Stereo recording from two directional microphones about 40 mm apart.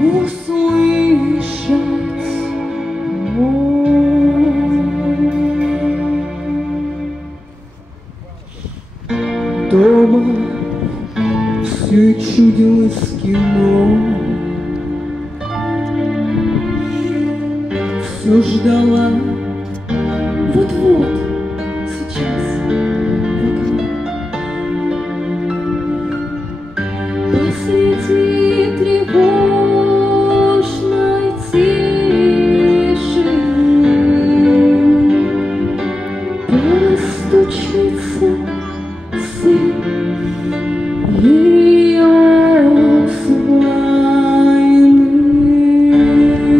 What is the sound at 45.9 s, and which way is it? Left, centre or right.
Music, centre.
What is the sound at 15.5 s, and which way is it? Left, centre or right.
Music, centre.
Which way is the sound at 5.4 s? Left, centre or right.
Right.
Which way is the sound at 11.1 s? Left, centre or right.
Centre.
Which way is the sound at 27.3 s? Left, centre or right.
Centre.